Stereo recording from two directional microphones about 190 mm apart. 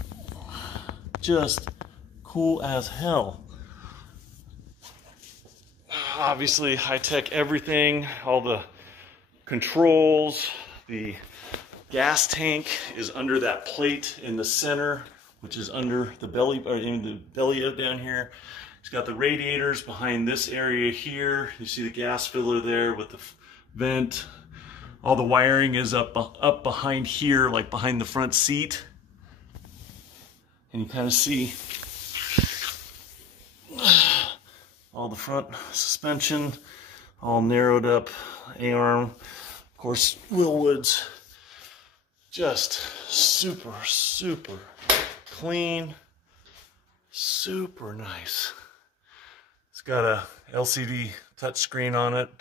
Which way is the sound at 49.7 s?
10° right (ahead or behind).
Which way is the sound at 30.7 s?
5° right (ahead or behind).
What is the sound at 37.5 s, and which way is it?
Speech, 10° left (ahead or behind).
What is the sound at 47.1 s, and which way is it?
Speech, 5° right (ahead or behind).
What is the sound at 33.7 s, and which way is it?
Cat, 10° left (ahead or behind).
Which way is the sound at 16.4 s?
35° left (ahead or behind).